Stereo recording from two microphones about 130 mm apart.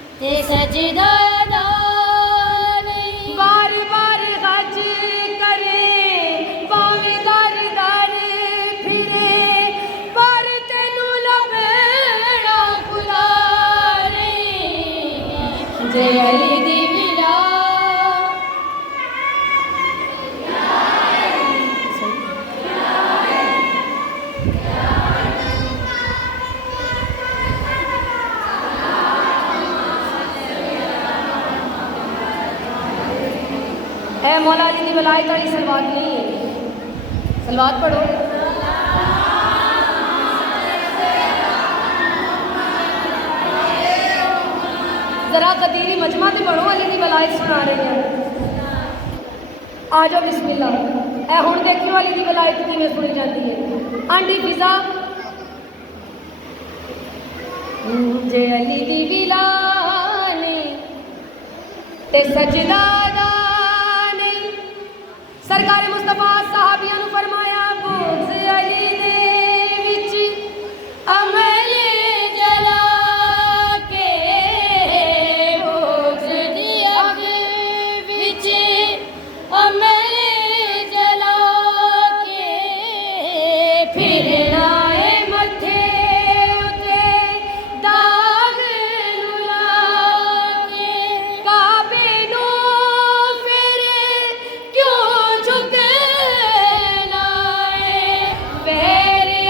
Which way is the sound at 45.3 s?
25° right (ahead or behind).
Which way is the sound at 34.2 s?
20° right (ahead or behind).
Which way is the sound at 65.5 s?
20° right (ahead or behind).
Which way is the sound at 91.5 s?
25° right (ahead or behind).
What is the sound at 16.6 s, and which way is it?
Music, 35° right (ahead or behind).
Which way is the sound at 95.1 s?
25° right (ahead or behind).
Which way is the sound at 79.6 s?
40° right (ahead or behind).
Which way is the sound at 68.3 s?
25° right (ahead or behind).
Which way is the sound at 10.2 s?
25° right (ahead or behind).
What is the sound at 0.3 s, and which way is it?
Female singing, 40° right (ahead or behind).